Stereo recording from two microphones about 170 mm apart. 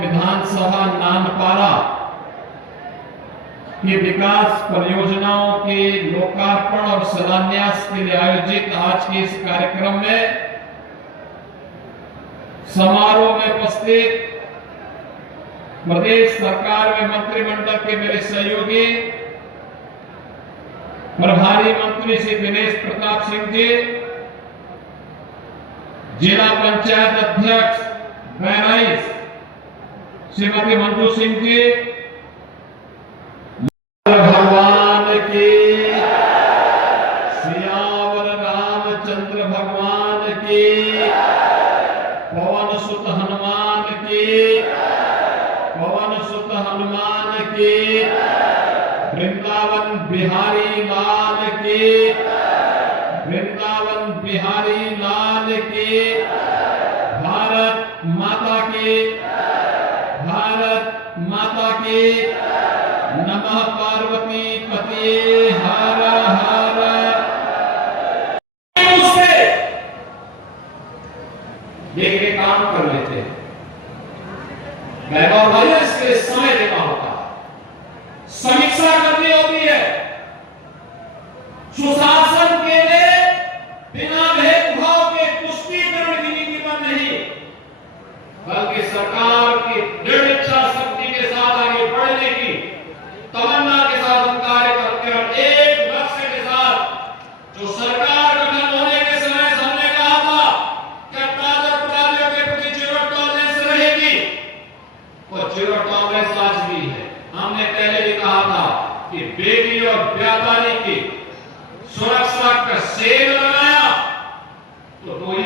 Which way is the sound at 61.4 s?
60° right (ahead or behind).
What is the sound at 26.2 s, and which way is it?
A man's voice, 60° right (ahead or behind).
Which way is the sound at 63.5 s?
60° right (ahead or behind).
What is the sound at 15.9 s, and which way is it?
A man's voice, 60° right (ahead or behind).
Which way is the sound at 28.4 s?
75° right (ahead or behind).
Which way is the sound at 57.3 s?
55° right (ahead or behind).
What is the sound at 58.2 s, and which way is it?
Mantra, 60° right (ahead or behind).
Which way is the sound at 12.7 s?
60° right (ahead or behind).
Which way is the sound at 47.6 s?
60° right (ahead or behind).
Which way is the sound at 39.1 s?
60° right (ahead or behind).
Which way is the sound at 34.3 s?
60° right (ahead or behind).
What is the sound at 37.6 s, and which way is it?
Chant, 55° right (ahead or behind).